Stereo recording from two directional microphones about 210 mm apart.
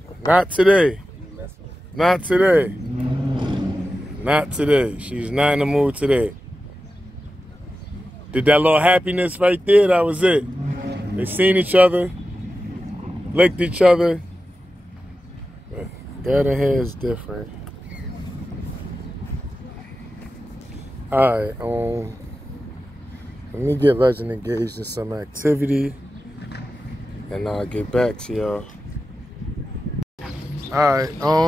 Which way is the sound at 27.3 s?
Centre (ahead or behind).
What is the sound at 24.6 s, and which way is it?
Speech, 10° left (ahead or behind).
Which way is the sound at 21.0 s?
10° right (ahead or behind).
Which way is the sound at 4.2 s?
5° right (ahead or behind).